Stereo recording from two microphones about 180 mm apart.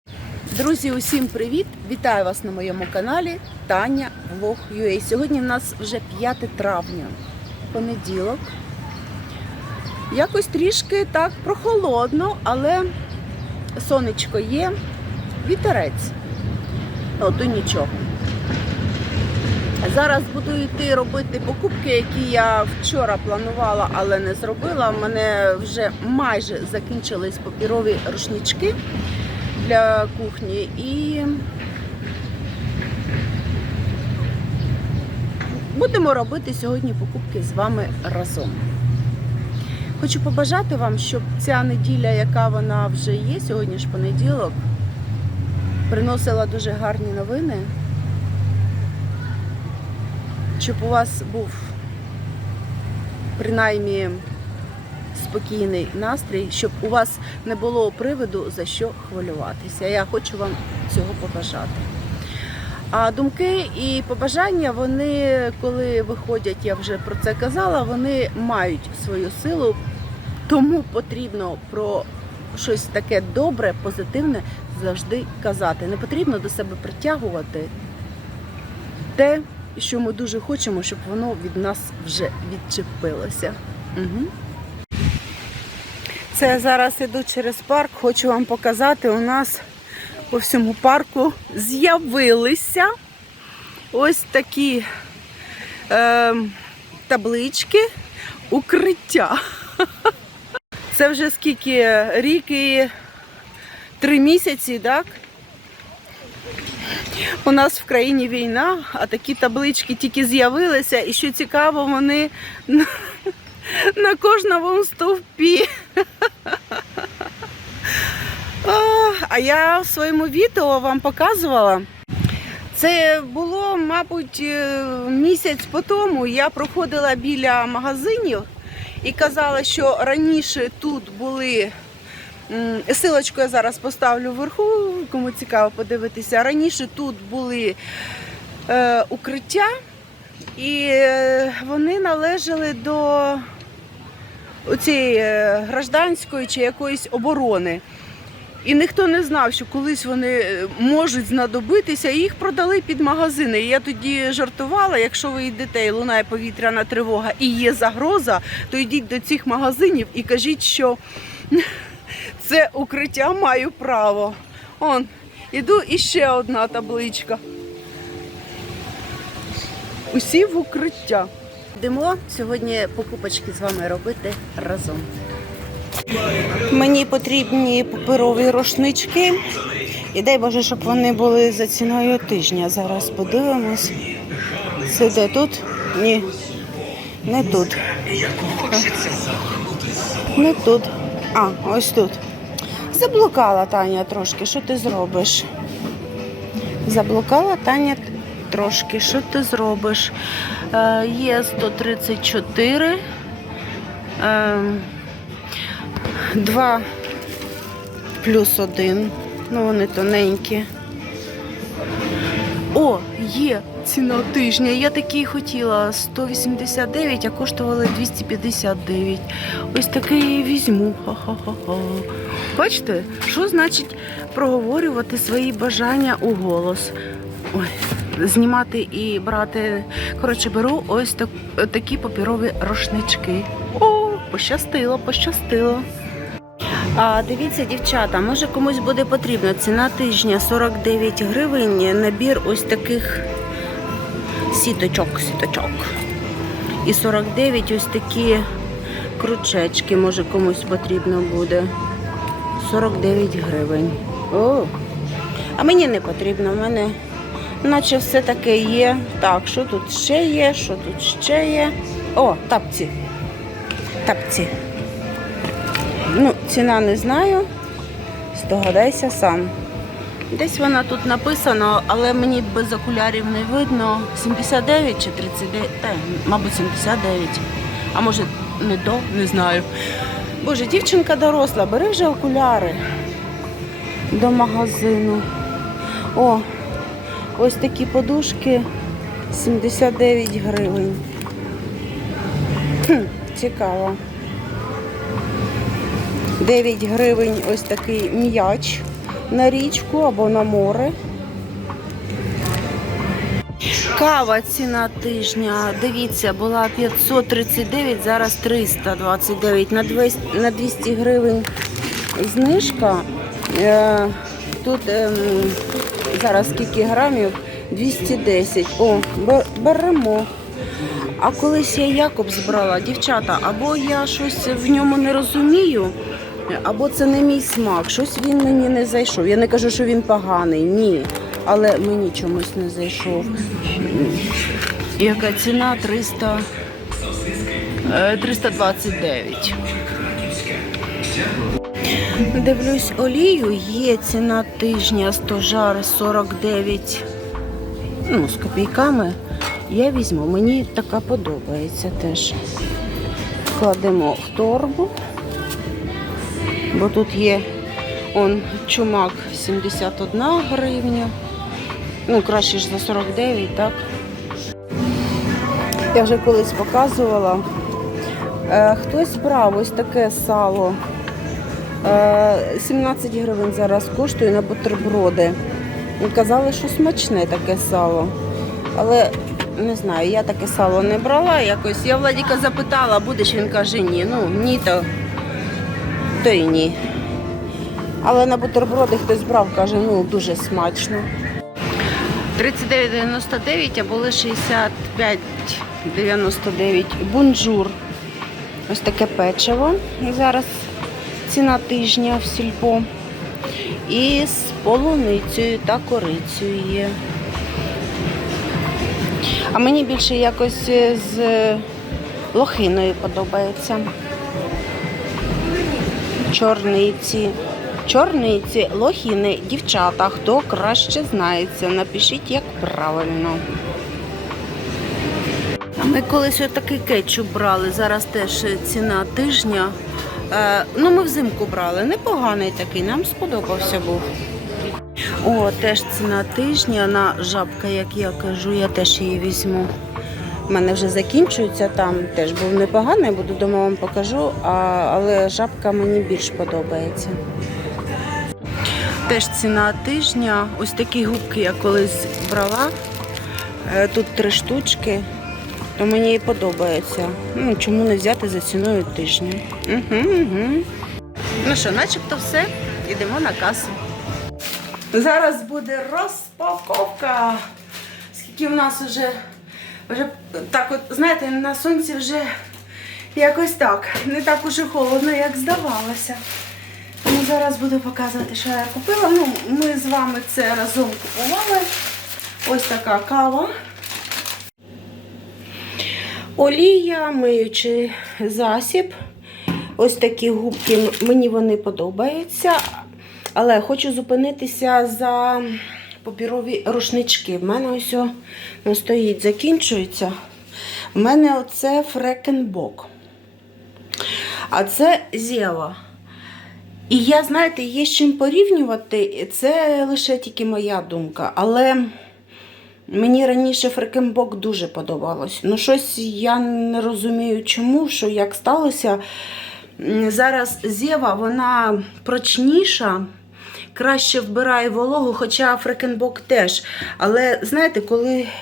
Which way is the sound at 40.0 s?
5° right (ahead or behind).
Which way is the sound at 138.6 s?
Centre (ahead or behind).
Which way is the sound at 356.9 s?
5° right (ahead or behind).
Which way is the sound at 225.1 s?
5° right (ahead or behind).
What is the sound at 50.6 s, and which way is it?
Speech, 5° right (ahead or behind).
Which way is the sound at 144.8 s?
5° right (ahead or behind).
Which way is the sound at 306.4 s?
20° left (ahead or behind).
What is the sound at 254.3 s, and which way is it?
A woman's voice, 5° right (ahead or behind).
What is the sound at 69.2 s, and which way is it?
Speech, 5° right (ahead or behind).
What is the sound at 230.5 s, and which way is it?
Speech, 10° left (ahead or behind).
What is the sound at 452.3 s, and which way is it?
Speech, 15° left (ahead or behind).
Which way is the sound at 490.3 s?
5° right (ahead or behind).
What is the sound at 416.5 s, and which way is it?
Speech, 5° right (ahead or behind).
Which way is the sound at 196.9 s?
15° right (ahead or behind).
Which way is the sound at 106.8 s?
Centre (ahead or behind).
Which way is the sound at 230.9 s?
5° right (ahead or behind).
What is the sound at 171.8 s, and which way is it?
Speech, 5° right (ahead or behind).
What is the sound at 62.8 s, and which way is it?
Speech, 5° right (ahead or behind).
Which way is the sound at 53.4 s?
5° right (ahead or behind).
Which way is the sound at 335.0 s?
5° right (ahead or behind).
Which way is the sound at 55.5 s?
5° right (ahead or behind).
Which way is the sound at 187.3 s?
15° right (ahead or behind).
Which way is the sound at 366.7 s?
5° left (ahead or behind).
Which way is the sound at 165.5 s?
Centre (ahead or behind).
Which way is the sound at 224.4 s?
5° left (ahead or behind).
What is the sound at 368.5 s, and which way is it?
A woman's voice, 5° left (ahead or behind).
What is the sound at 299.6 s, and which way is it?
Speech, 5° left (ahead or behind).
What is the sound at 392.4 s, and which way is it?
Speech, centre (ahead or behind).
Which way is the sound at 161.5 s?
Centre (ahead or behind).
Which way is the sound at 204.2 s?
5° right (ahead or behind).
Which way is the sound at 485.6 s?
10° right (ahead or behind).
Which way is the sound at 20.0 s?
5° right (ahead or behind).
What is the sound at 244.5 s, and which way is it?
Speech, centre (ahead or behind).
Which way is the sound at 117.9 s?
5° right (ahead or behind).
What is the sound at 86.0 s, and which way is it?
Speech, 10° right (ahead or behind).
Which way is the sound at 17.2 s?
5° right (ahead or behind).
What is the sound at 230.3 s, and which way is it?
Speech, 5° right (ahead or behind).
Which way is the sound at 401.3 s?
Centre (ahead or behind).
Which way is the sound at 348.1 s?
5° right (ahead or behind).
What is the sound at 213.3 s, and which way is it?
Speech, centre (ahead or behind).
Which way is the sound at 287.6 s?
5° right (ahead or behind).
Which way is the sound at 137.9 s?
Centre (ahead or behind).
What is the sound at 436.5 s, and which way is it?
Speech, centre (ahead or behind).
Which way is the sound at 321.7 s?
5° right (ahead or behind).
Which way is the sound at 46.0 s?
5° right (ahead or behind).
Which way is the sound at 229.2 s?
10° left (ahead or behind).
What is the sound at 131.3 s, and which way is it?
Speech, centre (ahead or behind).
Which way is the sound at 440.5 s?
Centre (ahead or behind).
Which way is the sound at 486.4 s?
10° right (ahead or behind).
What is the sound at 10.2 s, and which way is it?
Speech, centre (ahead or behind).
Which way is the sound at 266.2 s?
5° right (ahead or behind).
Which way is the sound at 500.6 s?
Centre (ahead or behind).